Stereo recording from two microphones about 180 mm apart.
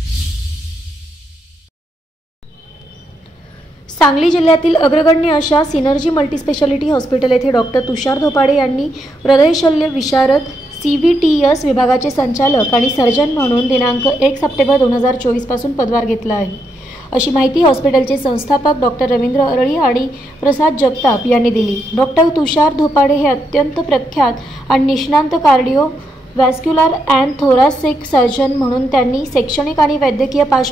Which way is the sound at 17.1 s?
5° right (ahead or behind).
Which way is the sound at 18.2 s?
25° left (ahead or behind).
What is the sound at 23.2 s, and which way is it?
A woman's voice, 10° left (ahead or behind).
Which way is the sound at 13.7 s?
Centre (ahead or behind).